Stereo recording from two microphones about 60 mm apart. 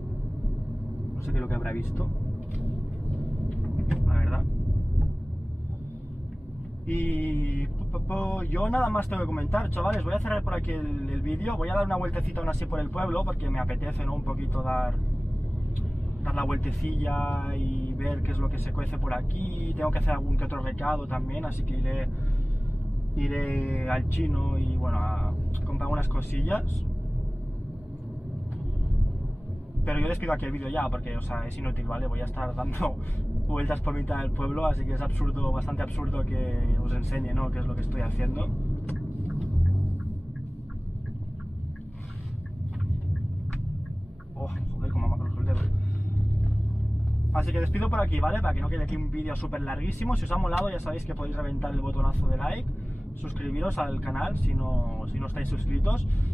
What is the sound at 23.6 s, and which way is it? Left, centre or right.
Speech, left.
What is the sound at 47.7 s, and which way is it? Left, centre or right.
Speech, left.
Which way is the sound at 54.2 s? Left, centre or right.
Left.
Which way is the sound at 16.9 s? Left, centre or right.
Left.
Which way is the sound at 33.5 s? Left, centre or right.
Left.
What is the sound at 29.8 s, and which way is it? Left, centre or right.
Speech, left.